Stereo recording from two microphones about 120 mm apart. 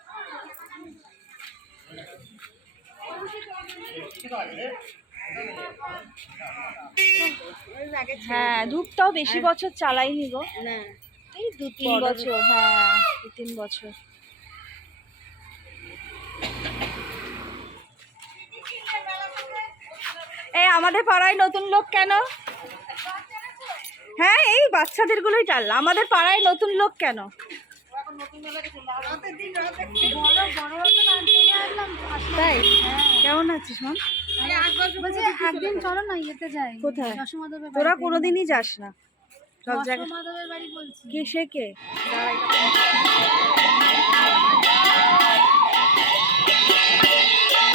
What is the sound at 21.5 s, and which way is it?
Speech, 5° right (ahead or behind).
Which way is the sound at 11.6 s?
40° left (ahead or behind).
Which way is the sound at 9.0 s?
20° left (ahead or behind).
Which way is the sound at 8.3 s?
5° left (ahead or behind).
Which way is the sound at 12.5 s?
20° left (ahead or behind).